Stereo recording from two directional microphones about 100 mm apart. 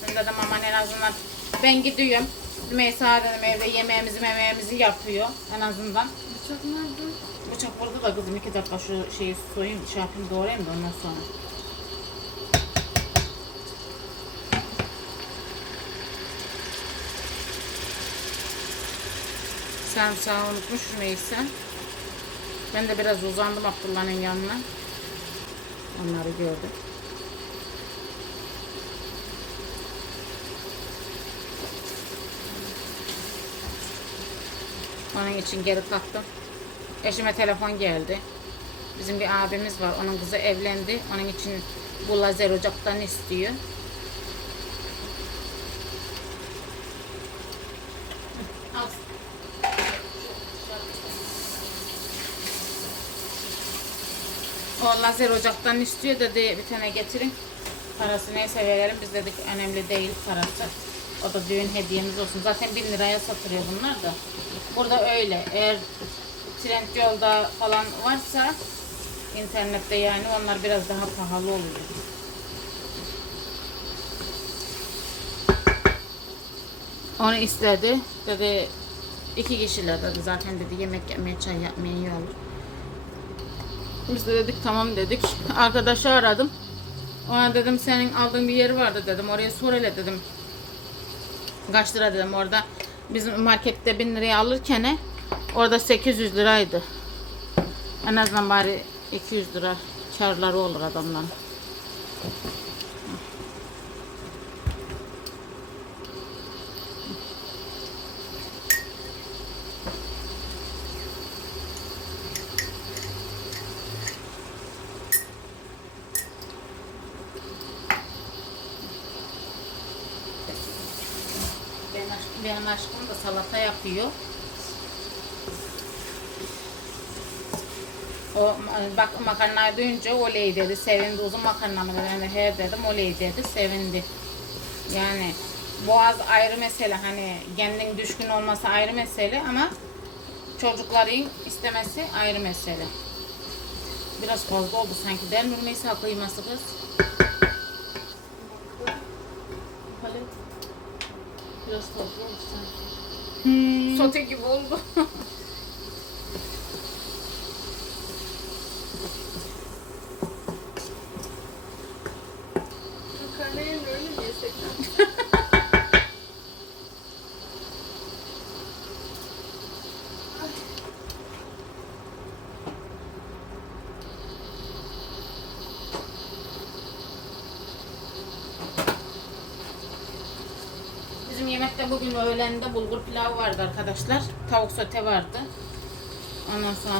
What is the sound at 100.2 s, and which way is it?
Speech, 50° left (ahead or behind).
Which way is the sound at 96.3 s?
5° left (ahead or behind).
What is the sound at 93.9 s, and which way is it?
A woman's voice, centre (ahead or behind).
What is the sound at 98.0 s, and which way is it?
Speech, 25° left (ahead or behind).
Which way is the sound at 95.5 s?
10° right (ahead or behind).